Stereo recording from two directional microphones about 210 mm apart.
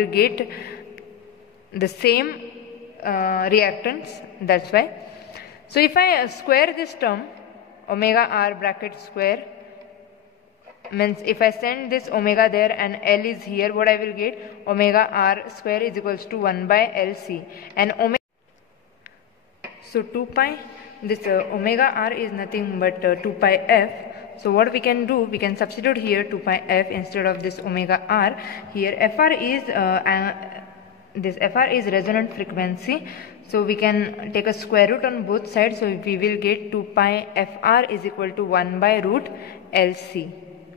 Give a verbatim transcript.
you get the same uh, reactants, that's why. So if I square this term, omega r bracket square, means if I send this omega there and L is here, what I will get? Omega r square is equals to one by L C, and omega, so two pi, this uh, omega r is nothing but uh, two pi f. So what we can do, we can substitute here two pi f instead of this omega r. Here fr is uh, uh, this fr is resonant frequency, so we can take a square root on both sides, so we will get two pi fr is equal to one by root L C.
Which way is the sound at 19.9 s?
45° left (ahead or behind).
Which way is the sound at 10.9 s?
50° left (ahead or behind).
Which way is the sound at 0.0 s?
50° left (ahead or behind).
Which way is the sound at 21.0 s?
45° left (ahead or behind).